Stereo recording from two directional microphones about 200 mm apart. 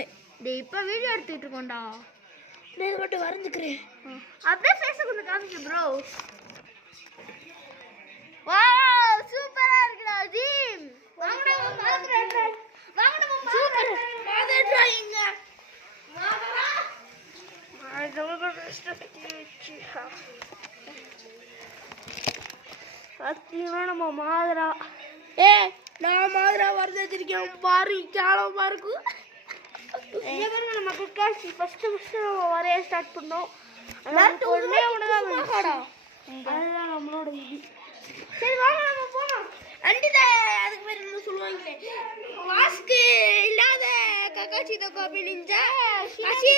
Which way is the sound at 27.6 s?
Centre (ahead or behind).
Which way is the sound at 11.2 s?
50° right (ahead or behind).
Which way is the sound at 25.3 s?
25° right (ahead or behind).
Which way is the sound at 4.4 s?
10° right (ahead or behind).